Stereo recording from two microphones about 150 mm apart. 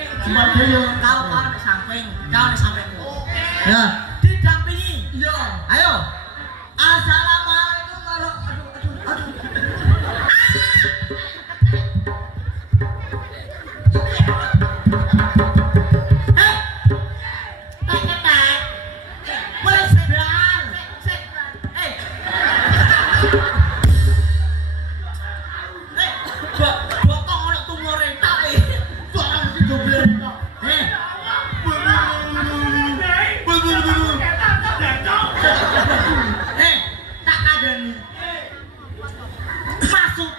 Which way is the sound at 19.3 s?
55° right (ahead or behind).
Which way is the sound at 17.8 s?
55° right (ahead or behind).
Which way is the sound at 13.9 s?
55° right (ahead or behind).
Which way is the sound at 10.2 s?
55° right (ahead or behind).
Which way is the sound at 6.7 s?
55° right (ahead or behind).